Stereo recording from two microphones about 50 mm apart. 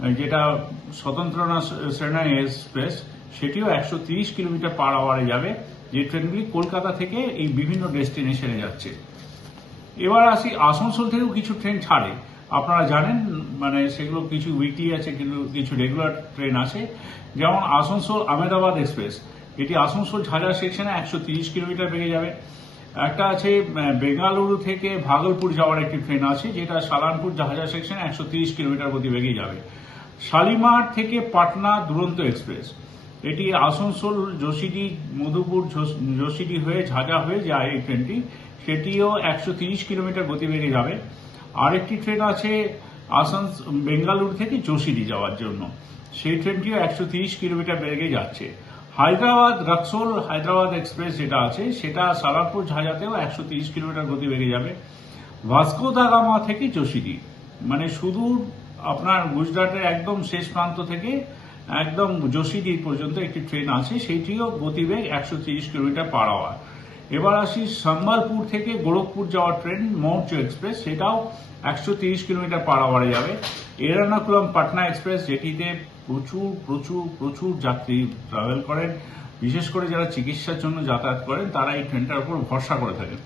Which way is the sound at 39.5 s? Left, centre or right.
Centre.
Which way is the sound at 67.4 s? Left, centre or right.
Centre.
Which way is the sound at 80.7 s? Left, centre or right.
Centre.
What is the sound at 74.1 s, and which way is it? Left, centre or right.
Speech, centre.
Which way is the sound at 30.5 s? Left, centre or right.
Centre.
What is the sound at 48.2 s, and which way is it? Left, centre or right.
A man's voice, centre.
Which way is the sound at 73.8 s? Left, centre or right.
Left.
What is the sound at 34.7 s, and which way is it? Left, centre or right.
A man's voice, left.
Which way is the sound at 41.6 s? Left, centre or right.
Centre.